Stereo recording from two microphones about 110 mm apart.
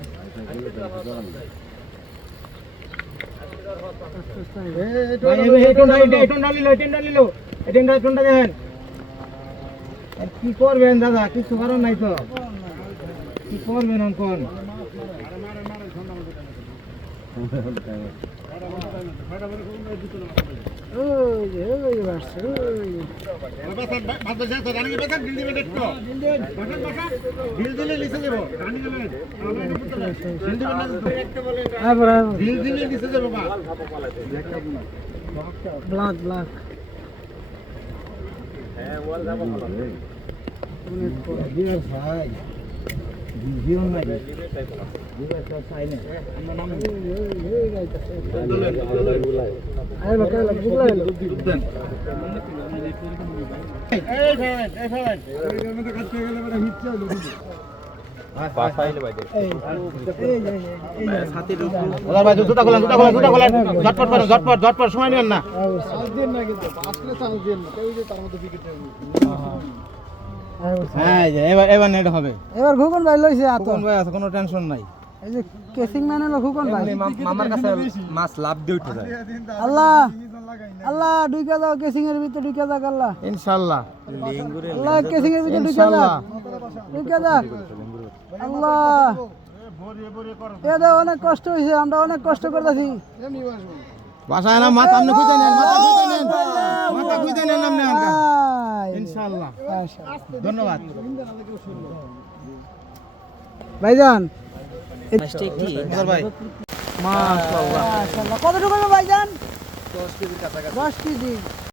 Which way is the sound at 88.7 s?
45° right (ahead or behind).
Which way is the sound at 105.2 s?
40° right (ahead or behind).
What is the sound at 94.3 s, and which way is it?
A man's voice, 65° right (ahead or behind).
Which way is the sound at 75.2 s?
20° right (ahead or behind).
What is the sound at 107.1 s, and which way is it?
Speech, 5° right (ahead or behind).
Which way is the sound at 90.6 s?
40° right (ahead or behind).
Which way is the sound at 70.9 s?
90° right.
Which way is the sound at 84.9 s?
50° right (ahead or behind).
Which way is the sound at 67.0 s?
40° right (ahead or behind).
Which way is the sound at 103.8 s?
20° right (ahead or behind).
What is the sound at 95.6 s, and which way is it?
A man's voice, 25° right (ahead or behind).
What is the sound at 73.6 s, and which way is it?
Speech, 85° right.